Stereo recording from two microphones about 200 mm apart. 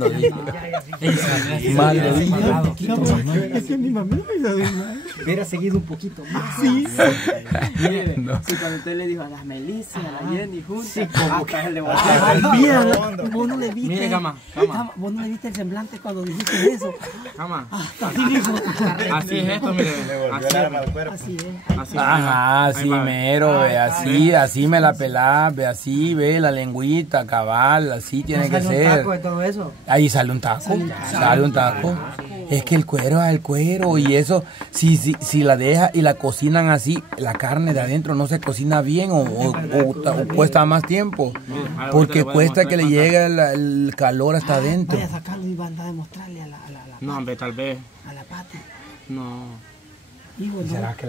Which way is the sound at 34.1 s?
25° right (ahead or behind).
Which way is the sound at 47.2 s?
Centre (ahead or behind).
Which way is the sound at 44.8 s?
35° left (ahead or behind).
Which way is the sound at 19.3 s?
5° right (ahead or behind).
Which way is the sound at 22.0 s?
20° right (ahead or behind).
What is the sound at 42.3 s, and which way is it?
Speech, 35° right (ahead or behind).